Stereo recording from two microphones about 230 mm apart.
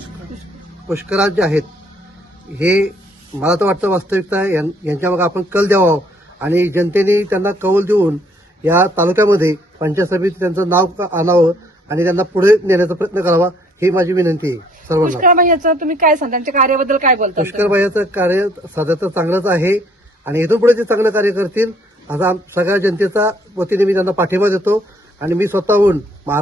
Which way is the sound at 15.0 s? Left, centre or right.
Right.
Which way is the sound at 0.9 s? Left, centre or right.
Centre.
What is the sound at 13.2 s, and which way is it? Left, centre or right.
Speech, centre.